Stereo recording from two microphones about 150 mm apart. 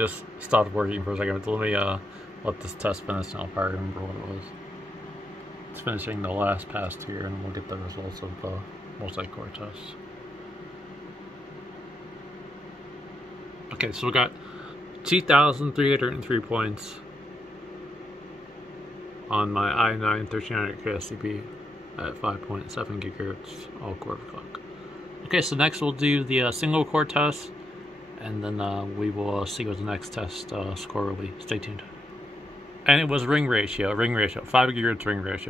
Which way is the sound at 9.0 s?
10° right (ahead or behind).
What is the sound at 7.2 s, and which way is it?
Speech, 25° right (ahead or behind).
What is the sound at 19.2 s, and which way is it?
Speech, 5° right (ahead or behind).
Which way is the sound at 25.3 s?
5° right (ahead or behind).